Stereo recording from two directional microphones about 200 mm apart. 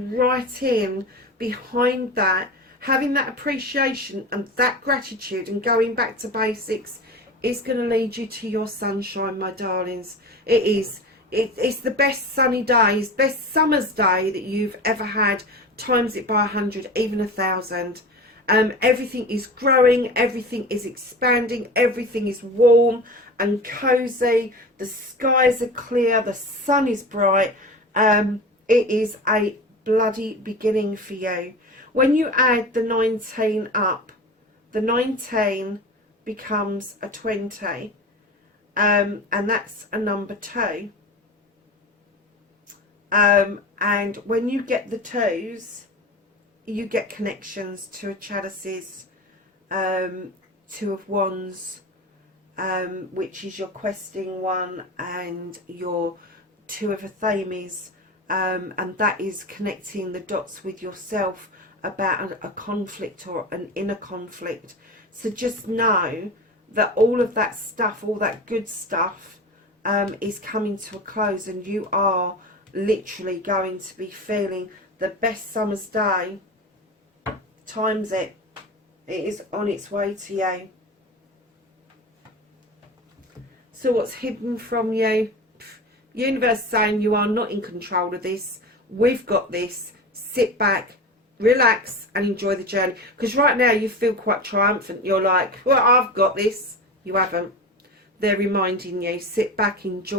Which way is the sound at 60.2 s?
45° right (ahead or behind).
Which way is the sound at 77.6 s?
40° right (ahead or behind).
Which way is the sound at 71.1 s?
40° right (ahead or behind).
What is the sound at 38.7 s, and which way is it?
Speech, 45° right (ahead or behind).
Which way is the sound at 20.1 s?
50° right (ahead or behind).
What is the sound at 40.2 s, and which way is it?
Speech, 40° right (ahead or behind).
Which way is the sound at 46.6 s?
45° right (ahead or behind).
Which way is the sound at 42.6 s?
40° right (ahead or behind).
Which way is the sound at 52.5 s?
45° right (ahead or behind).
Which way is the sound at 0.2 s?
50° right (ahead or behind).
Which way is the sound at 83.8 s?
45° right (ahead or behind).